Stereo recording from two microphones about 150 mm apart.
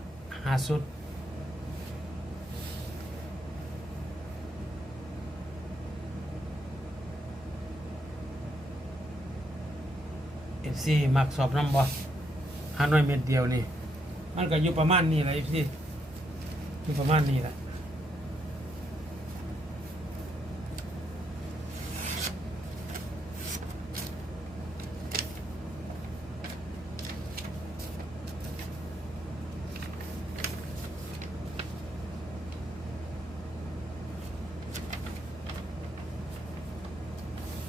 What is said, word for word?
hasut.เอฟซีมักสอบน้ำบอลหาหน่อยเม็ดเดียวนี่มันก็อยู่ประมาณนี้แหละเอฟซีอยู่ประมาณนี้แหละ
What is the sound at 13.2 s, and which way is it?
Speech, 20° right (ahead or behind).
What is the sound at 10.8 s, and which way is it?
A man's voice, centre (ahead or behind).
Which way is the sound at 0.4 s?
Centre (ahead or behind).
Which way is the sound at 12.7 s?
5° right (ahead or behind).